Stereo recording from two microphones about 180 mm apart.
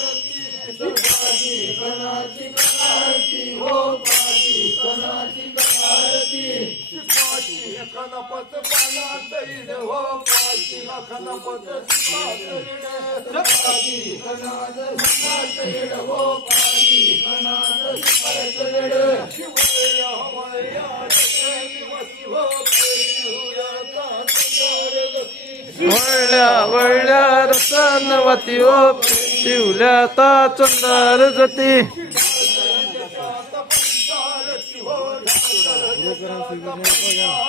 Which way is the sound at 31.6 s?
15° right (ahead or behind).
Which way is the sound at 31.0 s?
Centre (ahead or behind).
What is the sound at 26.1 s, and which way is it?
Music, centre (ahead or behind).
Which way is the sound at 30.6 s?
15° left (ahead or behind).